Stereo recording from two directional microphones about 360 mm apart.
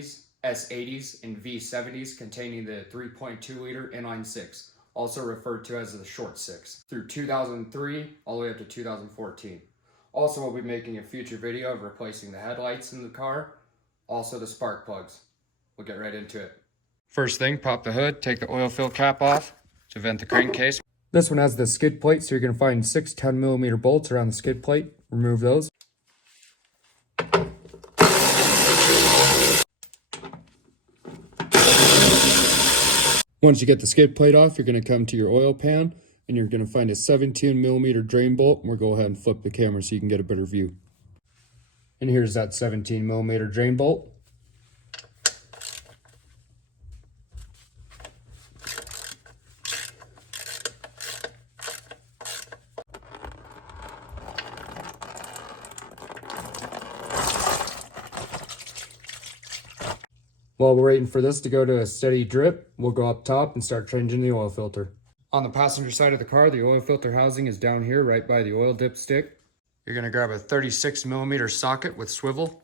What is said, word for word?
S eighties, and V seventies containing the three point two liter inline six, also referred to as the short six, through two thousand three all the way up to two thousand fourteen. Also, we'll be making a future video of replacing the headlights in the car, also the spark plugs. We'll get right into it. First thing, pop the hood, take the oil fill cap off to vent the crankcase. This one has the skid plate, so you're going to find six ten millimeter bolts around the skid plate. Remove those. Once you get the skid plate off, you're going to come to your oil pan and you're going to find a seventeen millimeter drain bolt. And we'll go ahead and flip the camera so you can get a better view. And here's that seventeen millimeter drain bolt. While we're waiting for this to go to a steady drip, we'll go up top and start changing the oil filter. On the passenger side of the car, the oil filter housing is down here right by the oil dipstick. You're going to grab a thirty-six millimeter socket with swivel.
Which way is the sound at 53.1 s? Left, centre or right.
Centre.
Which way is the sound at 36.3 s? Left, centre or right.
Right.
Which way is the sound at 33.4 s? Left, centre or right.
Right.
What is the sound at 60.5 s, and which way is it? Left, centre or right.
Speech, centre.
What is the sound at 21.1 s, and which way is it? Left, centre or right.
Speech, centre.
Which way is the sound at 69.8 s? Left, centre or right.
Centre.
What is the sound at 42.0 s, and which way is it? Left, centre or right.
Speech, centre.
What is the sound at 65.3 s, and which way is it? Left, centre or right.
Speech, centre.